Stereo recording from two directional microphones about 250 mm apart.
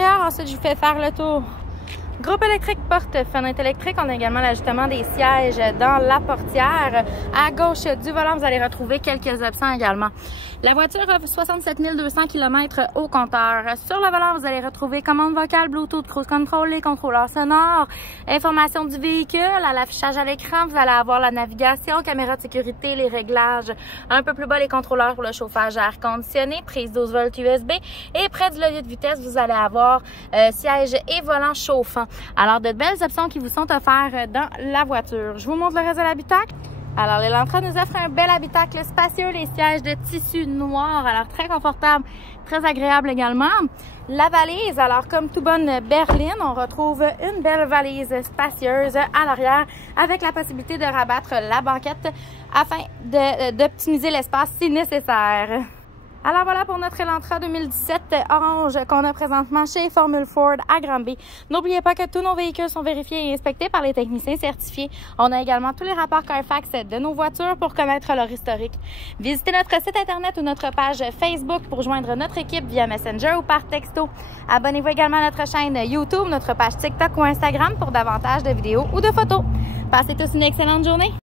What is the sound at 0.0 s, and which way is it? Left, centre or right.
A woman's voice, centre.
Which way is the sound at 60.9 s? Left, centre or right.
Centre.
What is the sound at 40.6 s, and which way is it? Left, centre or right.
A woman's voice, centre.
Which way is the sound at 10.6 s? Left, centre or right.
Right.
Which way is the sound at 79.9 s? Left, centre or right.
Centre.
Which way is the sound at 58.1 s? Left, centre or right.
Centre.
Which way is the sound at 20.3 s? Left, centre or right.
Centre.